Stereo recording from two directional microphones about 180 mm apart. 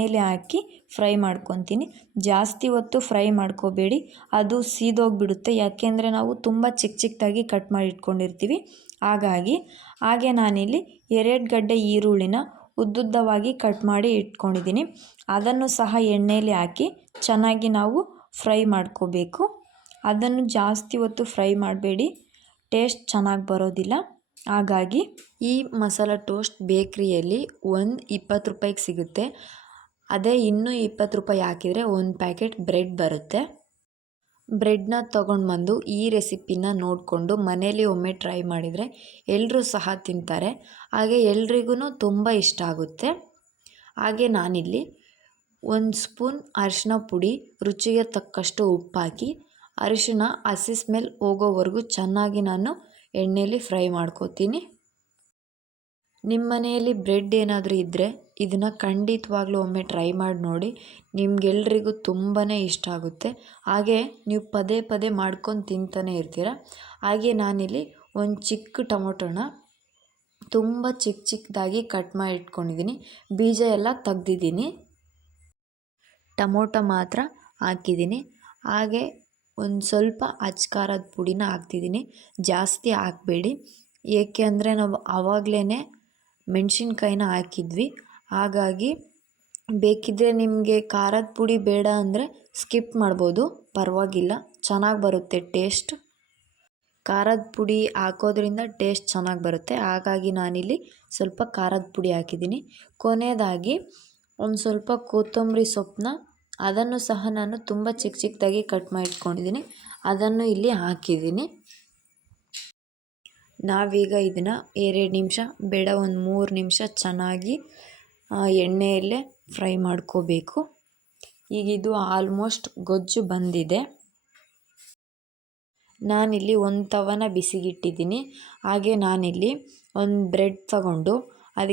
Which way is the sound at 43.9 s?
45° right (ahead or behind).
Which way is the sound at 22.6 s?
35° right (ahead or behind).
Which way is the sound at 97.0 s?
45° right (ahead or behind).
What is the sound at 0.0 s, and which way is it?
Speech, 40° right (ahead or behind).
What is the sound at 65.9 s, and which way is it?
Speech, 30° right (ahead or behind).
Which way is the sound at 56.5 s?
30° right (ahead or behind).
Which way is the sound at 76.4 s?
50° right (ahead or behind).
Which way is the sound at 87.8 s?
40° right (ahead or behind).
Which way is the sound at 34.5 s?
40° right (ahead or behind).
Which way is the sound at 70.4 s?
30° right (ahead or behind).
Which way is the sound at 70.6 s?
20° right (ahead or behind).